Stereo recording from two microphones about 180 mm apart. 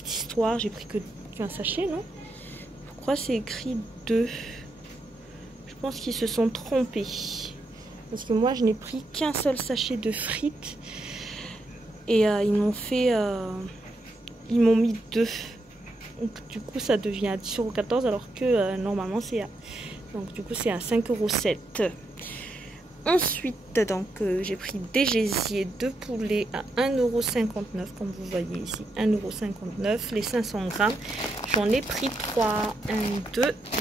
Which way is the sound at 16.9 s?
5° right (ahead or behind).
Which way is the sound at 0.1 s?
Centre (ahead or behind).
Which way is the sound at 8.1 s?
25° right (ahead or behind).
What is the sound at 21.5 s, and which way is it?
A woman's voice, 5° left (ahead or behind).